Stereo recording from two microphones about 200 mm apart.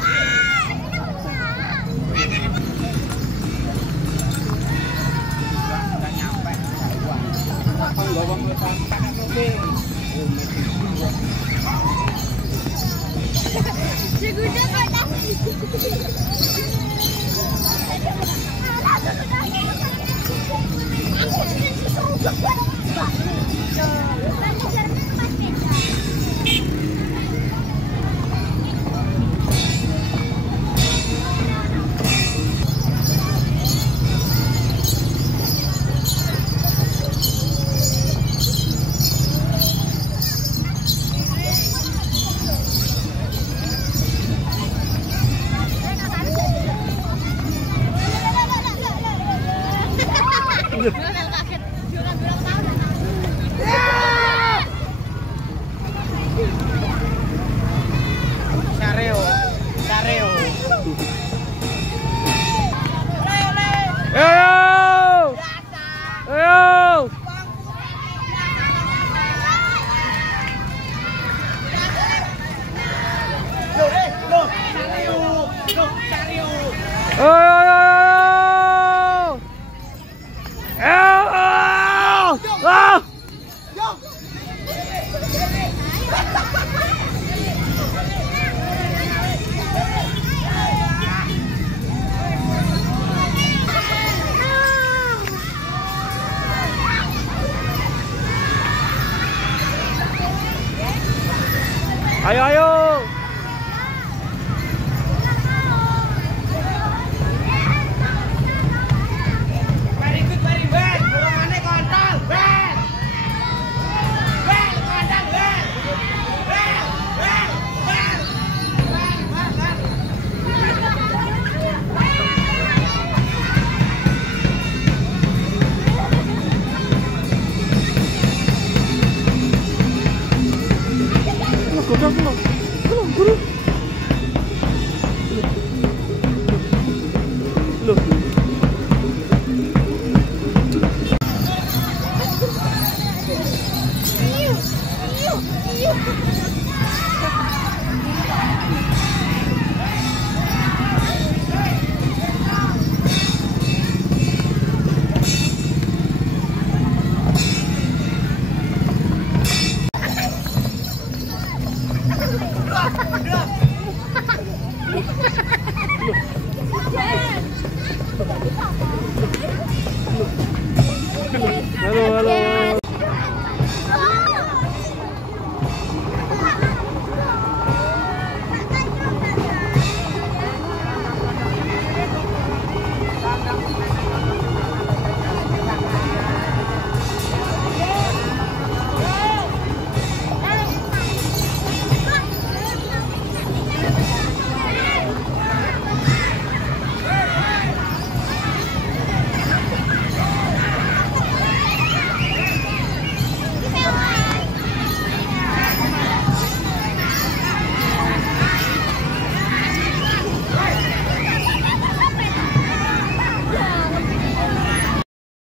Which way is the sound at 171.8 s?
Centre (ahead or behind).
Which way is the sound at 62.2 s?
5° right (ahead or behind).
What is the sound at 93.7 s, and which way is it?
Music, 55° left (ahead or behind).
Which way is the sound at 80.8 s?
5° right (ahead or behind).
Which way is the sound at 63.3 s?
10° right (ahead or behind).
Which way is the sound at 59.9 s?
30° left (ahead or behind).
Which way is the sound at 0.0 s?
55° left (ahead or behind).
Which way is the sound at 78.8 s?
5° right (ahead or behind).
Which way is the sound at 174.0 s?
60° left (ahead or behind).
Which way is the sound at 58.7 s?
5° left (ahead or behind).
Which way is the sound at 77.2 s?
5° right (ahead or behind).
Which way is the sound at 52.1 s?
60° left (ahead or behind).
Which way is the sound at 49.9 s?
40° left (ahead or behind).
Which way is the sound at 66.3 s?
Centre (ahead or behind).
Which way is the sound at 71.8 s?
50° right (ahead or behind).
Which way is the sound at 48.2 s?
20° left (ahead or behind).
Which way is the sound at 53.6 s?
Centre (ahead or behind).